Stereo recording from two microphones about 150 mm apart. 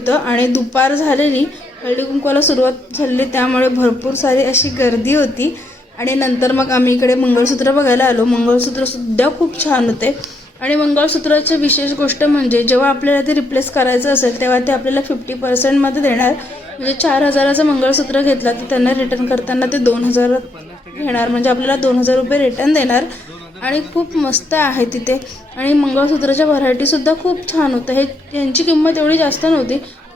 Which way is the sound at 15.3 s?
15° left (ahead or behind).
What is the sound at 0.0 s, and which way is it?
Speech, 10° left (ahead or behind).